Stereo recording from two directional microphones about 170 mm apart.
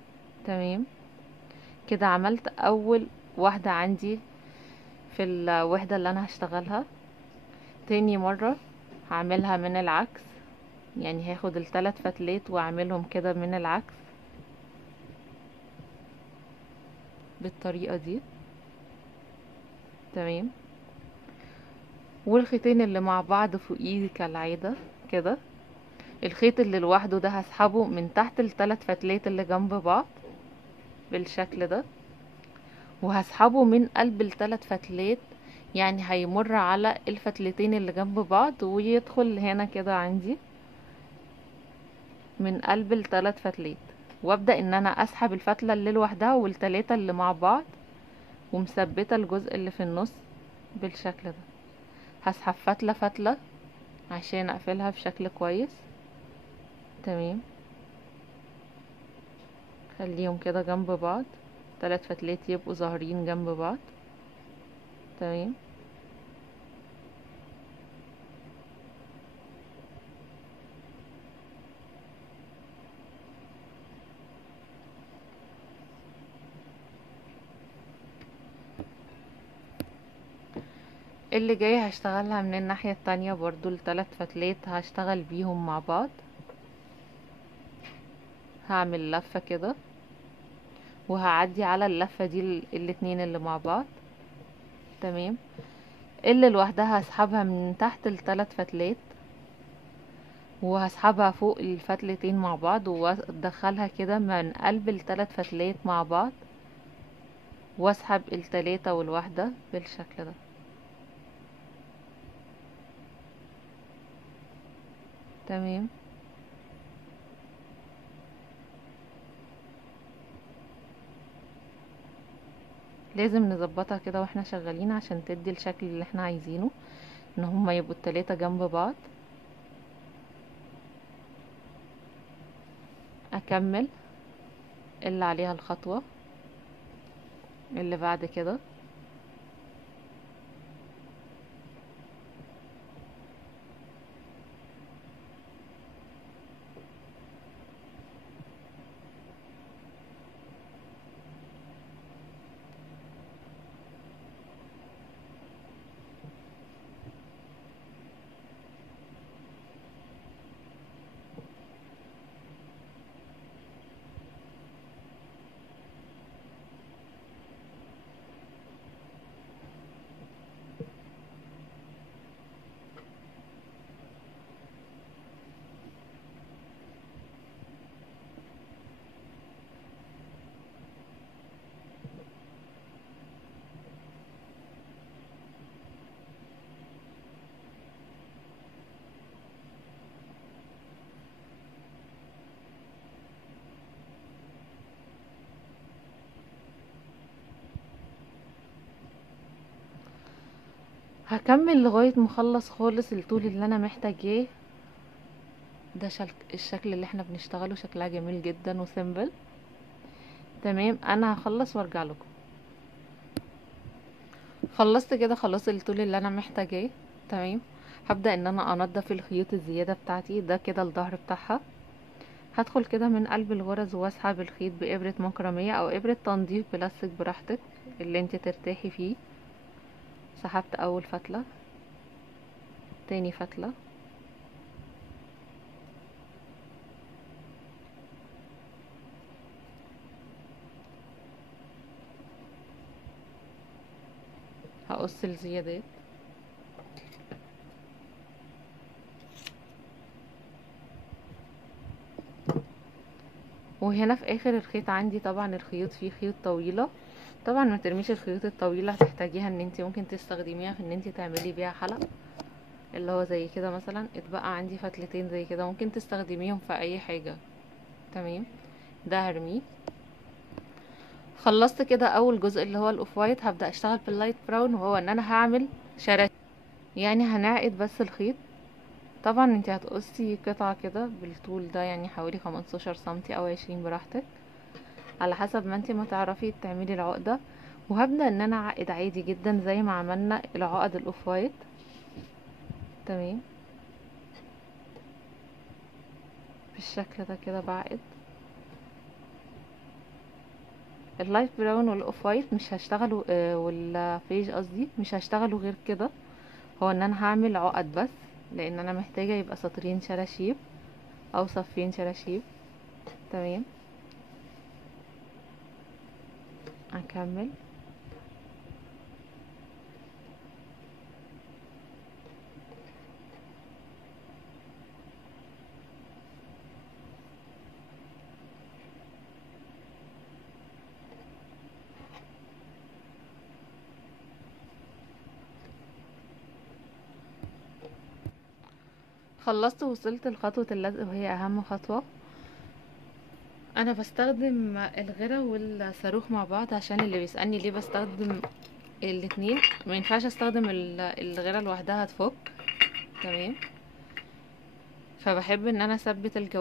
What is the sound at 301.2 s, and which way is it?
A woman's voice, 15° right (ahead or behind).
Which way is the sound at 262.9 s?
10° right (ahead or behind).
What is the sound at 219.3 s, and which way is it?
Speech, 25° right (ahead or behind).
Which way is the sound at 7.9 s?
15° right (ahead or behind).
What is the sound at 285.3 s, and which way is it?
A woman's voice, 10° right (ahead or behind).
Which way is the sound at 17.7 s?
10° right (ahead or behind).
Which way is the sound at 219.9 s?
10° right (ahead or behind).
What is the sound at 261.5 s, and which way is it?
A woman's voice, centre (ahead or behind).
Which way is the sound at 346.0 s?
50° left (ahead or behind).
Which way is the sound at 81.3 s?
5° right (ahead or behind).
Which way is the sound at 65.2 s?
20° right (ahead or behind).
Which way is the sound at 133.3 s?
20° right (ahead or behind).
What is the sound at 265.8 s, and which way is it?
A woman's voice, 15° left (ahead or behind).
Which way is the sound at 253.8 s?
10° right (ahead or behind).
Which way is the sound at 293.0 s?
10° right (ahead or behind).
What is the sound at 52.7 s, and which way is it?
A woman's voice, centre (ahead or behind).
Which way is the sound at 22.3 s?
5° right (ahead or behind).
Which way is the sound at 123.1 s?
20° right (ahead or behind).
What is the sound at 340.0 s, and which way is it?
Speech, 10° right (ahead or behind).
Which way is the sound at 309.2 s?
10° right (ahead or behind).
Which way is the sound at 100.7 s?
20° right (ahead or behind).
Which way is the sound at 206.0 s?
5° right (ahead or behind).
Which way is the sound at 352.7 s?
60° left (ahead or behind).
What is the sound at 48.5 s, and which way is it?
Speech, 15° right (ahead or behind).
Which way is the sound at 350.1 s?
25° left (ahead or behind).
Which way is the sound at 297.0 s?
5° right (ahead or behind).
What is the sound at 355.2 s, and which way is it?
Speech, 30° left (ahead or behind).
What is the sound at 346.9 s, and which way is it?
Speech, 20° left (ahead or behind).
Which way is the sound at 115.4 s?
20° right (ahead or behind).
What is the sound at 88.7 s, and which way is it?
A woman's voice, 20° right (ahead or behind).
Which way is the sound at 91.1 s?
20° right (ahead or behind).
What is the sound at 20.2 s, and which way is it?
A woman's voice, 15° right (ahead or behind).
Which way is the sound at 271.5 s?
Centre (ahead or behind).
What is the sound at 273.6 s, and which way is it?
A woman's voice, 20° left (ahead or behind).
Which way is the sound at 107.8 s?
20° right (ahead or behind).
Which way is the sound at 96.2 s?
25° right (ahead or behind).